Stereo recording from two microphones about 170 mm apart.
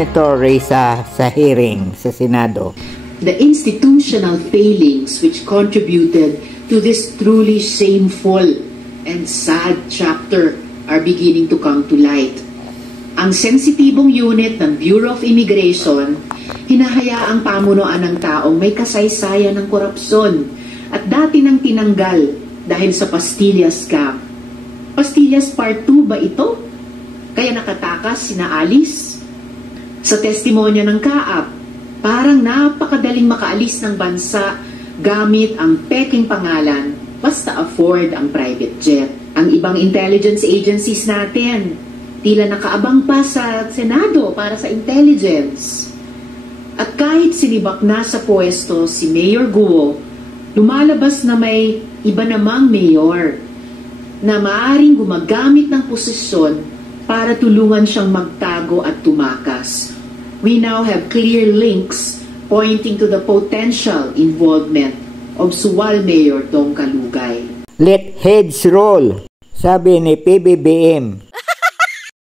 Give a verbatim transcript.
Senator Risa sa hearing sa Senado. The institutional failings which contributed to this truly shameful and sad chapter are beginning to come to light. Ang sensitibong unit ng Bureau of Immigration, hinahayaang pamunuan ng taong may kasaysayan ng korupsyon at dati nang tinanggal dahil sa Pastillas scam. Pastillas Part two ba ito? Kaya nakatakas sina Alice? Sa testimonya ng K A P, parang napakadaling makaalis ng bansa gamit ang peking pangalan basta afford ang private jet. Ang ibang intelligence agencies natin, tila nakaabang pa sa Senado para sa intelligence. At kahit sinibak na sa pwesto si Mayor Guo, lumalabas na may iba namang mayor na maaaring gumagamit ng posisyon para tulungan siyang magtago at tumakas. We now have clear links pointing to the potential involvement of Sual Mayor Dong Kalugay. Let heads roll, sabi ni P B B M.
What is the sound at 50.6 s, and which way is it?
A woman's voice, 10° right (ahead or behind).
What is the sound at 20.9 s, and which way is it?
A woman's voice, 10° right (ahead or behind).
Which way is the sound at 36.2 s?
10° right (ahead or behind).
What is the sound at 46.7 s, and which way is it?
A woman's voice, 10° right (ahead or behind).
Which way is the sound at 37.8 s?
15° right (ahead or behind).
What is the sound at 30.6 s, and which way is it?
A woman's voice, 10° right (ahead or behind).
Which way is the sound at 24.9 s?
10° right (ahead or behind).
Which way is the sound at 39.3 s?
10° right (ahead or behind).